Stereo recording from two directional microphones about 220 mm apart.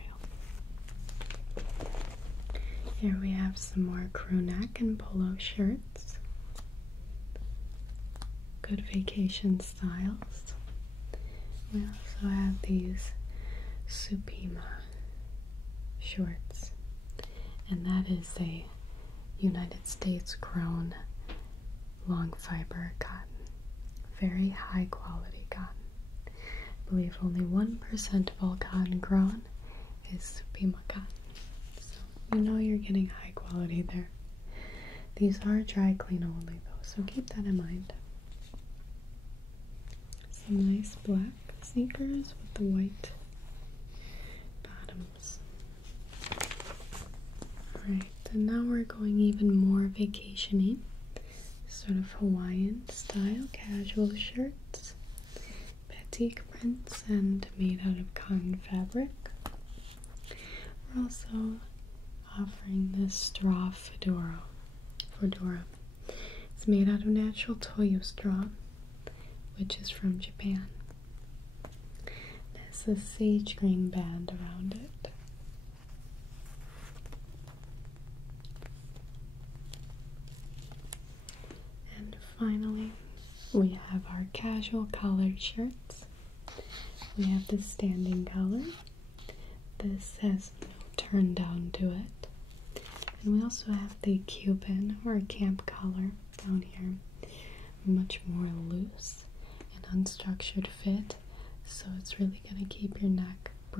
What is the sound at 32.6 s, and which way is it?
Speech, 20° left (ahead or behind).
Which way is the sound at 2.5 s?
5° left (ahead or behind).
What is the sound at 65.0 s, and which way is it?
Whispering, 20° left (ahead or behind).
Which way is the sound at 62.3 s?
25° left (ahead or behind).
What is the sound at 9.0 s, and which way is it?
Speech, 30° left (ahead or behind).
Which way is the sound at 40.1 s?
25° left (ahead or behind).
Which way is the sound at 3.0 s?
25° left (ahead or behind).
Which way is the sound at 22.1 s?
15° left (ahead or behind).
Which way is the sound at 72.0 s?
20° left (ahead or behind).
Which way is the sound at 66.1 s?
25° left (ahead or behind).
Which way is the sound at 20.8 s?
15° left (ahead or behind).